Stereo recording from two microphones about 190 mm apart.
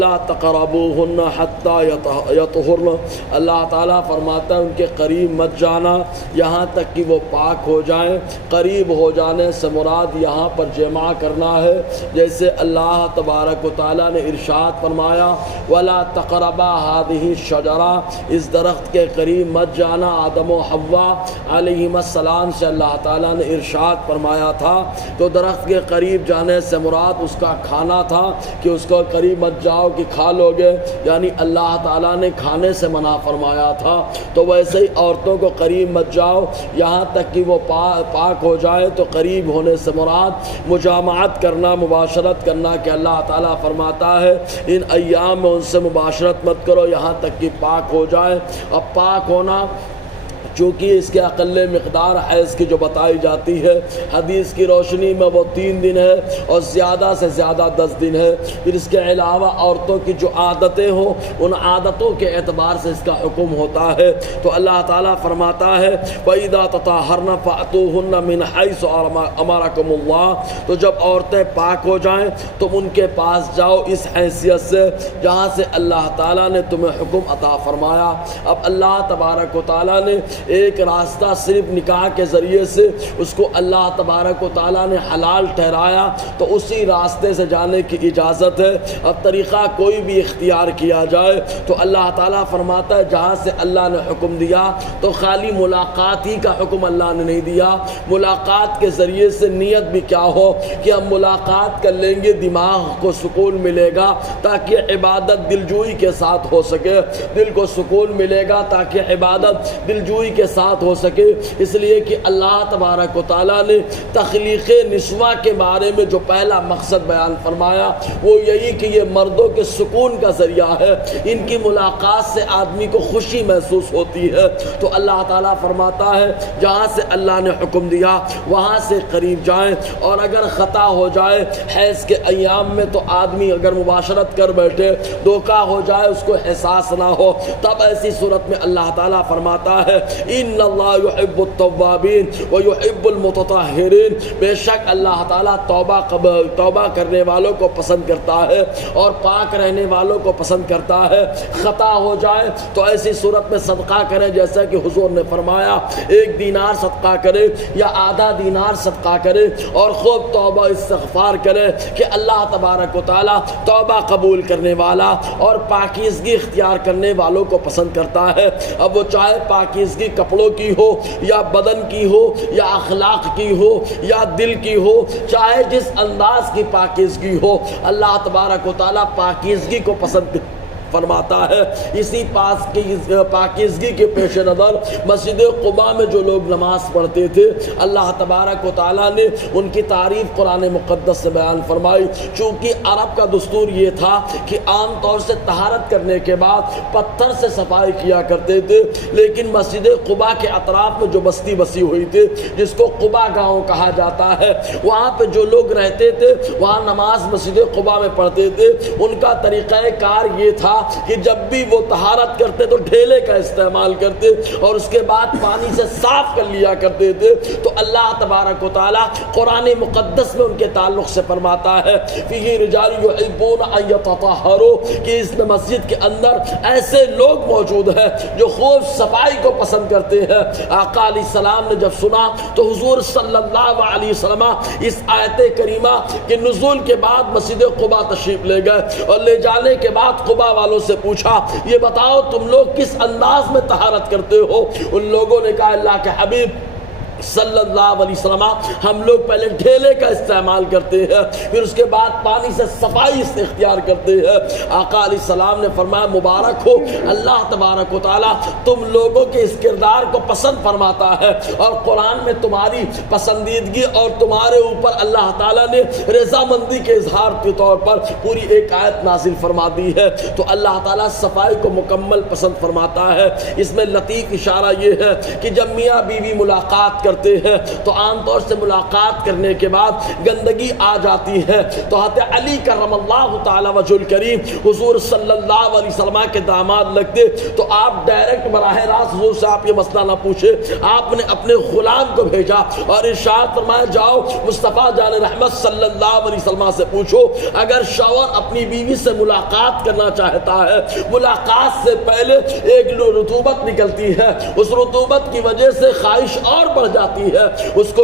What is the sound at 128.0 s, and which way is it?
A man's voice, 50° left (ahead or behind).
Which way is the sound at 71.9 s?
35° left (ahead or behind).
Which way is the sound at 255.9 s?
45° left (ahead or behind).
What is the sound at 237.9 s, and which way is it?
A man's voice, 55° left (ahead or behind).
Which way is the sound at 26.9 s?
50° left (ahead or behind).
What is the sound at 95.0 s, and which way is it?
A man's voice, 55° left (ahead or behind).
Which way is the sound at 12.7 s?
50° left (ahead or behind).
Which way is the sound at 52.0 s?
50° left (ahead or behind).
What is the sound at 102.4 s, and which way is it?
A man's voice, 50° left (ahead or behind).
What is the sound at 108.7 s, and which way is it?
A man's voice, 45° left (ahead or behind).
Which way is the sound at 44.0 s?
50° left (ahead or behind).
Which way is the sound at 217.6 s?
50° left (ahead or behind).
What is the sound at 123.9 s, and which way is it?
A man's voice, 55° left (ahead or behind).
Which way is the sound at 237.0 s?
50° left (ahead or behind).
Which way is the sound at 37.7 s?
50° left (ahead or behind).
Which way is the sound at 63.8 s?
40° left (ahead or behind).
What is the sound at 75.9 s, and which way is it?
A man's voice, 45° left (ahead or behind).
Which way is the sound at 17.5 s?
35° left (ahead or behind).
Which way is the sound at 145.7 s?
50° left (ahead or behind).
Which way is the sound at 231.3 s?
50° left (ahead or behind).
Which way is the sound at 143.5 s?
50° left (ahead or behind).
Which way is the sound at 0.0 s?
45° left (ahead or behind).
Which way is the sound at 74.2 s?
40° left (ahead or behind).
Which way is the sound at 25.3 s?
50° left (ahead or behind).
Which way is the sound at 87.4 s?
50° left (ahead or behind).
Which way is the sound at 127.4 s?
Centre (ahead or behind).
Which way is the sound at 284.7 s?
55° left (ahead or behind).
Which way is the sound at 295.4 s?
50° left (ahead or behind).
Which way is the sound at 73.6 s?
50° left (ahead or behind).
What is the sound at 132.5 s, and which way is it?
A man's voice, 45° left (ahead or behind).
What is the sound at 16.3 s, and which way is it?
A man's voice, 55° left (ahead or behind).